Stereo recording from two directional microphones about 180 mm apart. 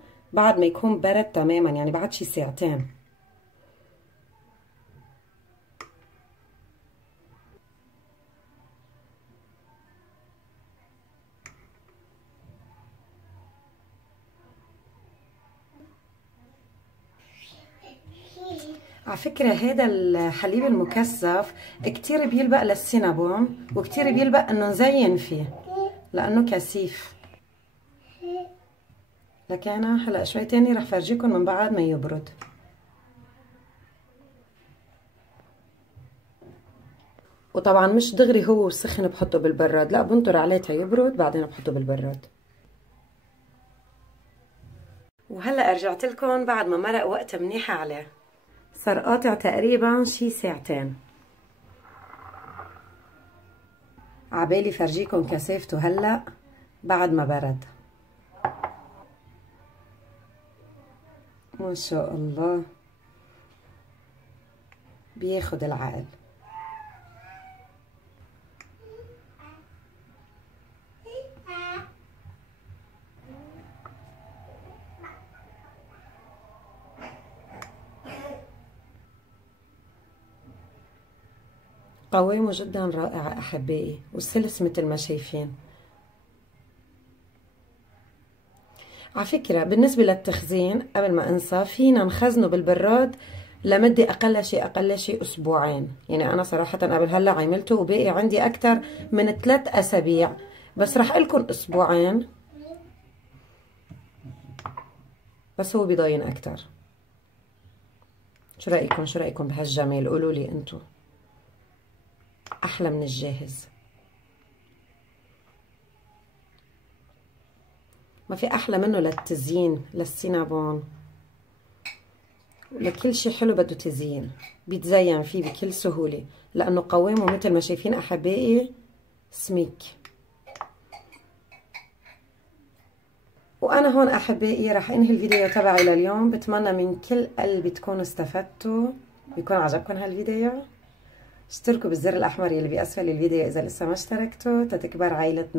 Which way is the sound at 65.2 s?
20° left (ahead or behind).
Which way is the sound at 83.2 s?
25° left (ahead or behind).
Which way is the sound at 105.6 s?
25° left (ahead or behind).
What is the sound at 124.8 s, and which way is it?
Speech, 25° left (ahead or behind).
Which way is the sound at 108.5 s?
25° left (ahead or behind).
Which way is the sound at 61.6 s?
20° left (ahead or behind).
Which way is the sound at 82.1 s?
25° left (ahead or behind).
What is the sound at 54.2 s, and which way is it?
Speech, 20° left (ahead or behind).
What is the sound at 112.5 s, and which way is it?
Speech, 25° left (ahead or behind).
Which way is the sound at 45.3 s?
Centre (ahead or behind).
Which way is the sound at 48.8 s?
15° left (ahead or behind).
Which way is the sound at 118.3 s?
25° left (ahead or behind).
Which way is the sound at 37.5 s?
25° left (ahead or behind).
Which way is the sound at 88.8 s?
25° left (ahead or behind).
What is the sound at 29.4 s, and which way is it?
A woman's voice, 25° left (ahead or behind).